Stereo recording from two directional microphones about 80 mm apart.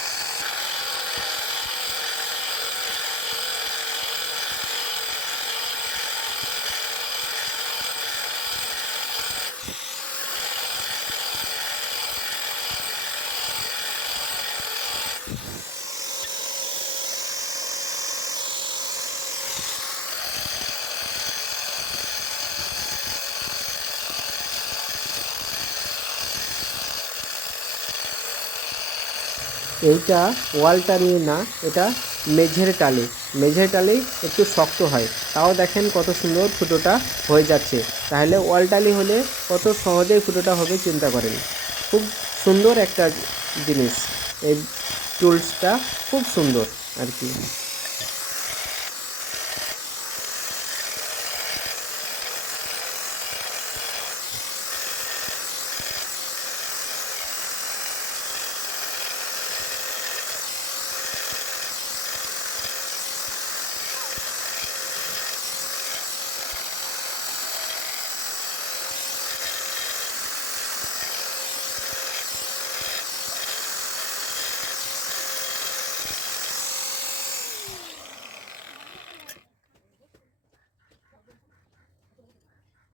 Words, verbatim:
এইটা ওয়ালটা নিয়ে না, এটা মেঝের টালে, মেঝের টালেই একটু শক্ত হয়, তাও দেখেন কত সুন্দর ফুটোটা হয়ে যাচ্ছে। তাহলে ওয়াল টালি হলে কত সহজেই ফুটোটা হবে চিন্তা করেন। খুব সুন্দর একটা জিনিস, এই টুলসটা খুব সুন্দর আর কি।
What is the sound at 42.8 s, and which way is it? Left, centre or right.
Speech, right.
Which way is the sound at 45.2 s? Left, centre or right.
Right.